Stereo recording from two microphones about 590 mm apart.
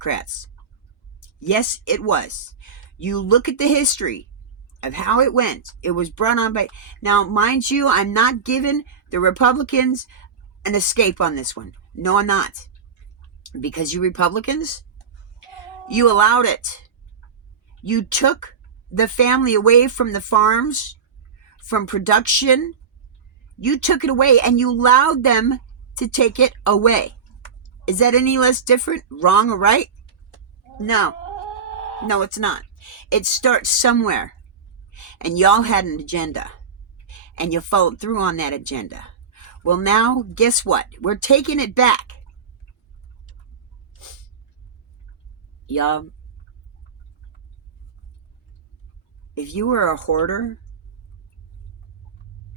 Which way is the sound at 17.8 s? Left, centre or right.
Left.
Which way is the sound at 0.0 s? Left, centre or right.
Left.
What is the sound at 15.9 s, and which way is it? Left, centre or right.
Speech, left.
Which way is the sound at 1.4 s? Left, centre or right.
Left.